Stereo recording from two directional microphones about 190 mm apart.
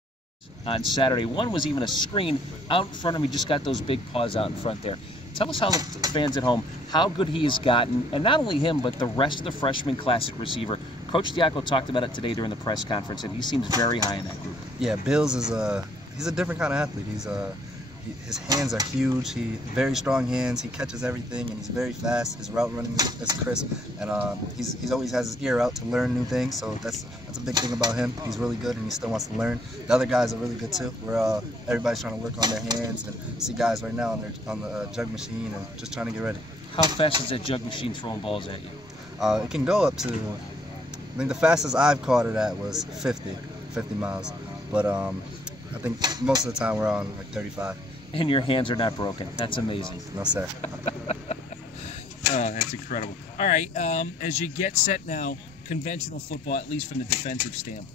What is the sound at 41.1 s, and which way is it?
A man's voice, 5° right (ahead or behind).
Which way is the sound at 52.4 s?
40° left (ahead or behind).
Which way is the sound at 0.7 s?
25° left (ahead or behind).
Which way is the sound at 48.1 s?
25° left (ahead or behind).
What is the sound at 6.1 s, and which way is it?
Speech, 25° left (ahead or behind).